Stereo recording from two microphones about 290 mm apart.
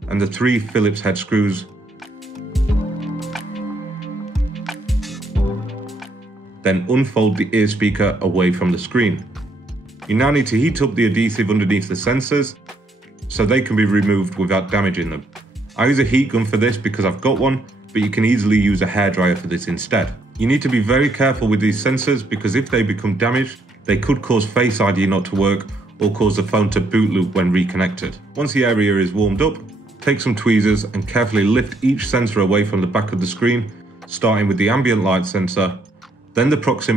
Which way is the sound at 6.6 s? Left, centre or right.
Centre.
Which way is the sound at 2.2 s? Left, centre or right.
Centre.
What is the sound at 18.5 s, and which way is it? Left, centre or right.
Speech, centre.